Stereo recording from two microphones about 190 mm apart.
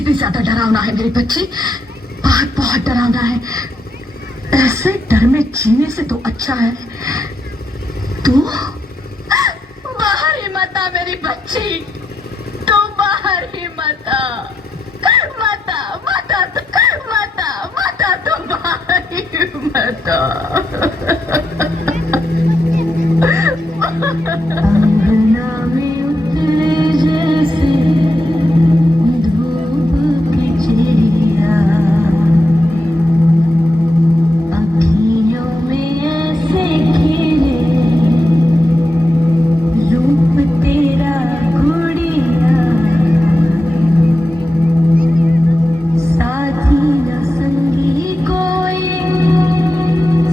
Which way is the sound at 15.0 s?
25° right (ahead or behind).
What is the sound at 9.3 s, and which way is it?
Dog, 20° right (ahead or behind).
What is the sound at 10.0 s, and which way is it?
Speech, 20° right (ahead or behind).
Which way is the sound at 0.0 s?
25° right (ahead or behind).